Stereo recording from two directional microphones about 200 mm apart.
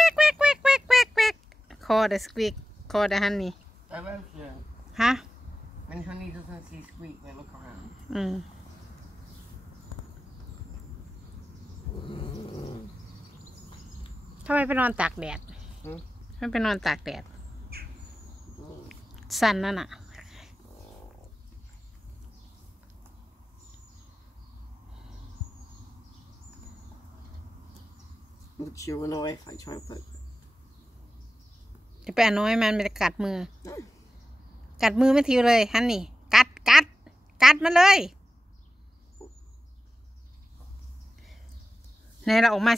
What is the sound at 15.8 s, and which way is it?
Speech, 5° left (ahead or behind).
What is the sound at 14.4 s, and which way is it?
Speech, 10° right (ahead or behind).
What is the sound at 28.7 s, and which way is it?
Speech, 15° left (ahead or behind).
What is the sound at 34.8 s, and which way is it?
Quack, 5° right (ahead or behind).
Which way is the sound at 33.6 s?
15° left (ahead or behind).